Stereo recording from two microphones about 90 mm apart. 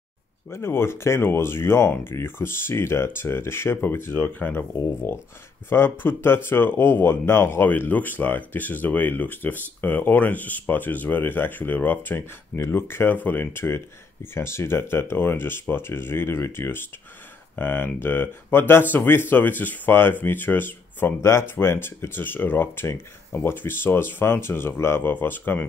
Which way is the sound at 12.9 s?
25° left (ahead or behind).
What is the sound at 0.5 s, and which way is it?
Speech, 30° left (ahead or behind).